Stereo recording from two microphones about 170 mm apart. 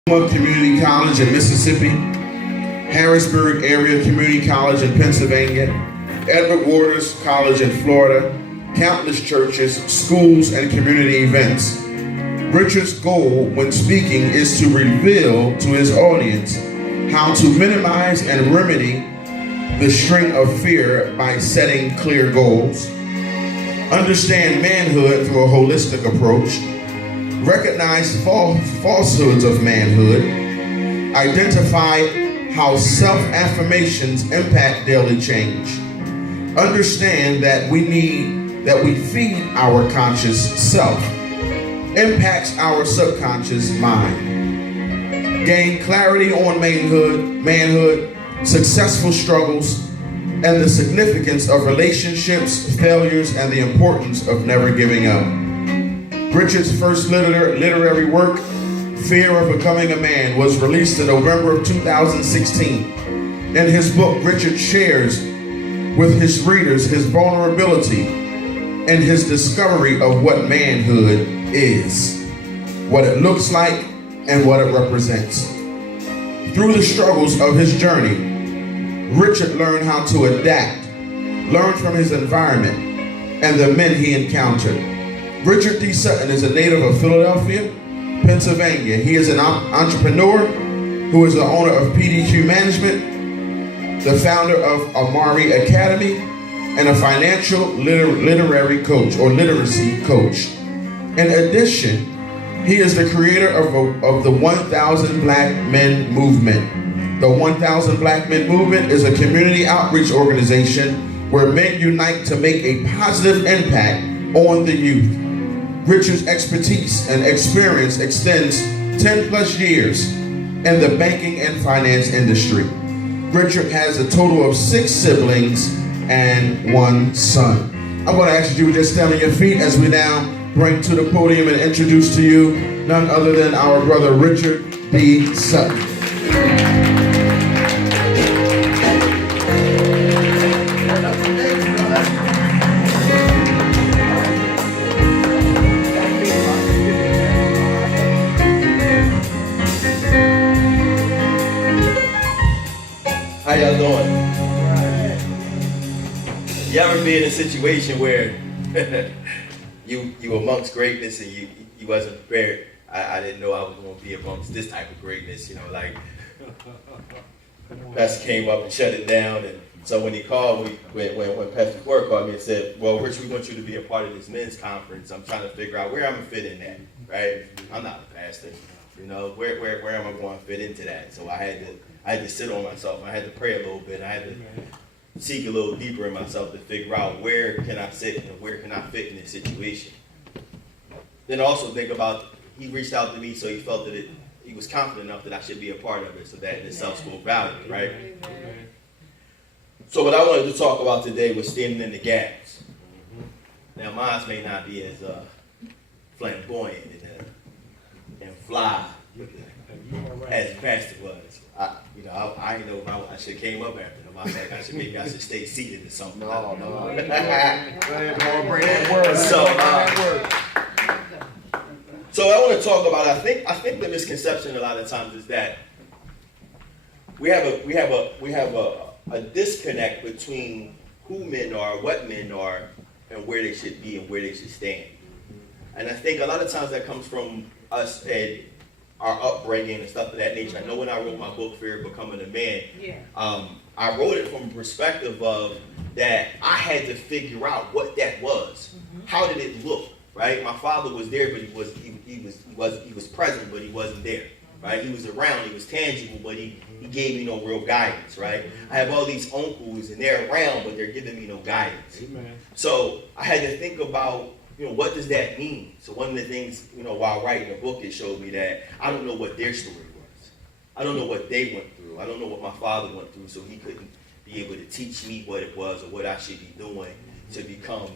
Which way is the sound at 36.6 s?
50° right (ahead or behind).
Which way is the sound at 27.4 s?
50° right (ahead or behind).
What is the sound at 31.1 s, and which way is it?
Speech, 50° right (ahead or behind).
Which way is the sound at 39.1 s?
50° right (ahead or behind).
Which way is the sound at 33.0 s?
55° right (ahead or behind).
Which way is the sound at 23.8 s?
60° right (ahead or behind).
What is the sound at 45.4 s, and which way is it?
Speech, 50° right (ahead or behind).